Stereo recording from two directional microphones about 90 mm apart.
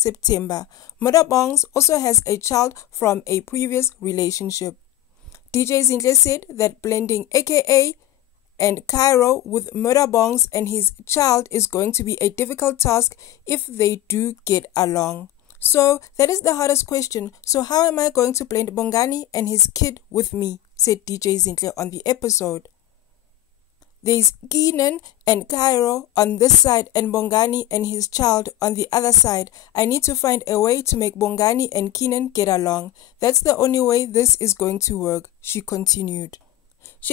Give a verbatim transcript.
September. Mother Bongs also has a child from a previous relationship. D J Zinhle said that blending A K A and Cairo with Mother Bongs and his child is going to be a difficult task if they do get along. So that is the hardest question. So how am I going to blend Bongani and his kid with me? Said D J Zinhle on the episode. There's Keenan and Cairo on this side and Bongani and his child on the other side. I need to find a way to make Bongani and Keenan get along. That's the only way this is going to work, she continued.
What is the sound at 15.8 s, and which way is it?
A woman's voice, 35° left (ahead or behind).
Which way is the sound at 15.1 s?
25° left (ahead or behind).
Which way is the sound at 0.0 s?
45° left (ahead or behind).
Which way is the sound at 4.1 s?
40° left (ahead or behind).